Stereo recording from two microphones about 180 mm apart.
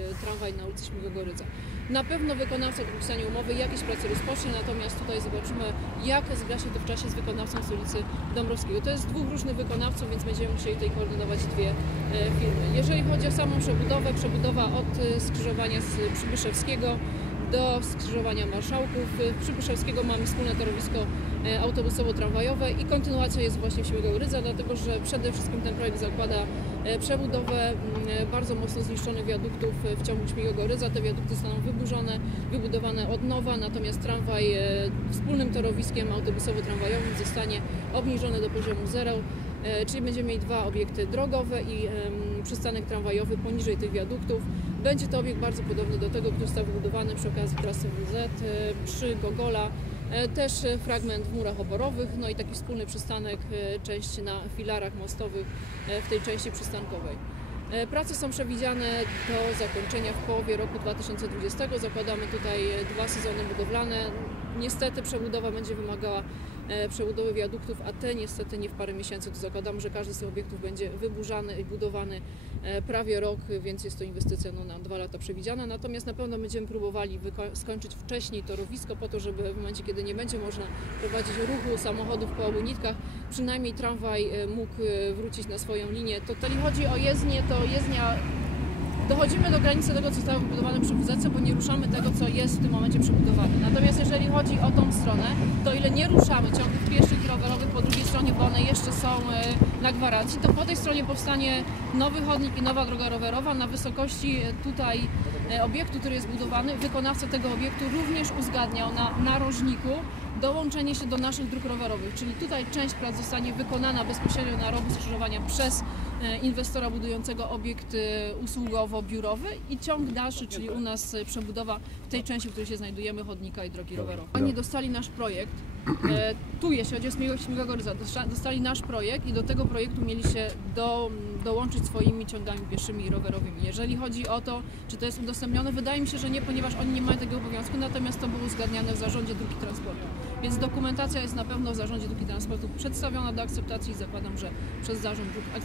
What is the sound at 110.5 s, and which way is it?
Speech, 25° right (ahead or behind).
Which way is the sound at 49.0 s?
40° right (ahead or behind).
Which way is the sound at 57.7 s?
40° right (ahead or behind).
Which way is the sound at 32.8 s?
45° right (ahead or behind).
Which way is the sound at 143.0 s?
25° right (ahead or behind).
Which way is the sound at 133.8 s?
20° right (ahead or behind).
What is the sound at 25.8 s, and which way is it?
Speech, 45° right (ahead or behind).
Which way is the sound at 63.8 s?
35° right (ahead or behind).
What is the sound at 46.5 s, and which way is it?
Speech, 40° right (ahead or behind).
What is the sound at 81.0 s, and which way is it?
Speech, 55° right (ahead or behind).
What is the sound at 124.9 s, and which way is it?
Speech, 20° right (ahead or behind).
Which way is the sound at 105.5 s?
30° right (ahead or behind).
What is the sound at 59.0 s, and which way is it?
Speech, 55° right (ahead or behind).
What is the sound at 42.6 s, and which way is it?
Speech, 40° right (ahead or behind).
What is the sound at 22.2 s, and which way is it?
Speech, 40° right (ahead or behind).